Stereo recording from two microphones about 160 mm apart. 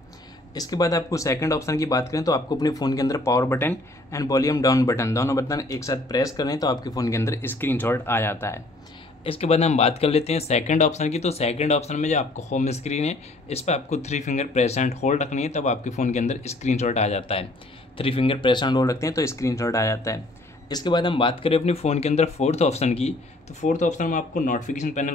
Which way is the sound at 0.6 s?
25° left (ahead or behind).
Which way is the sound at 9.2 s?
35° left (ahead or behind).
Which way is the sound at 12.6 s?
45° left (ahead or behind).